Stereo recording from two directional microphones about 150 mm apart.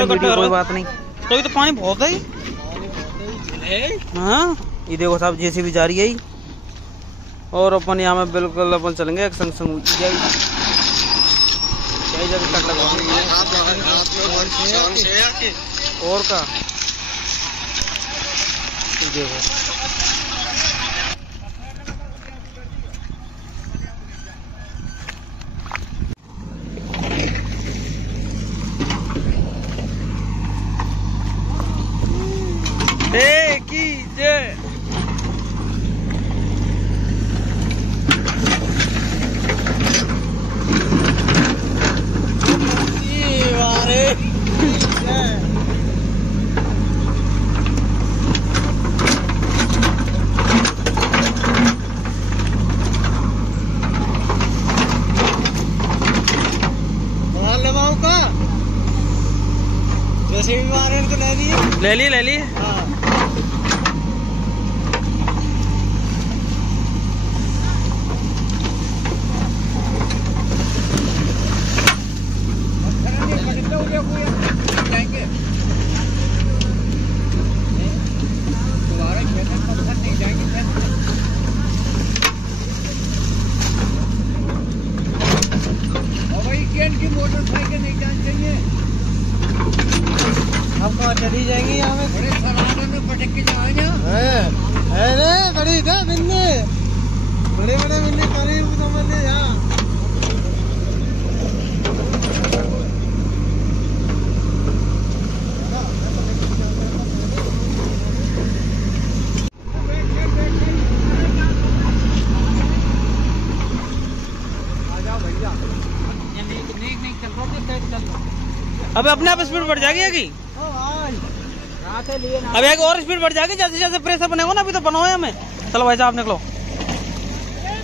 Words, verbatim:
कोई बात नहीं। तो ये तो पानी बहुत है। हाँ ये देखो साहब जेसीबी जा रही है और अपन यहाँ में बिल्कुल अपन चलेंगे एक संग संग और का देखो की जय। जैसे भी मारे उनको ले लिए ले लिए ले लिए हाँ। मोटरसाइकिल नहीं जानी चाहिए, हम कहाँ चली जाएंगी यहाँ में बड़े सराहने में पटक के जाएंगे। अरे बड़ी था बिन्ने बड़े बड़े बिन्ने करीब समझ ले यहाँ अब अपने आप स्पीड बढ़ जाएगी कि अब एक और स्पीड बढ़ जाएगी जैसे जैसे प्रेशर बनेगा ना। अभी तो बनाओ हमें। चलो भाई साहब निकलो।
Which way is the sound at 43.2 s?
90° right.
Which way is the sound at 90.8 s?
85° right.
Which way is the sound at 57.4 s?
90° right.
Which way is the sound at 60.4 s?
90° right.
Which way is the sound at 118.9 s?
15° right (ahead or behind).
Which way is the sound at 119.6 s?
10° right (ahead or behind).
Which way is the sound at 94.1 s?
90° right.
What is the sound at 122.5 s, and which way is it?
Speech, 5° right (ahead or behind).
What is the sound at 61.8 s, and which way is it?
Speech, 5° right (ahead or behind).